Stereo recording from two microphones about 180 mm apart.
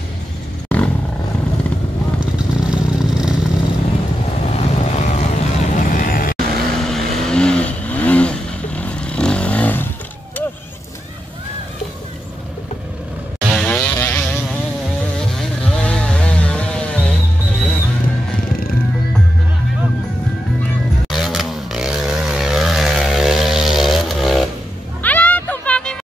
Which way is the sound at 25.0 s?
10° left (ahead or behind).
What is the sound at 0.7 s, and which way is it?
Vehicle, 5° left (ahead or behind).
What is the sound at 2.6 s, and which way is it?
Vehicle, 5° right (ahead or behind).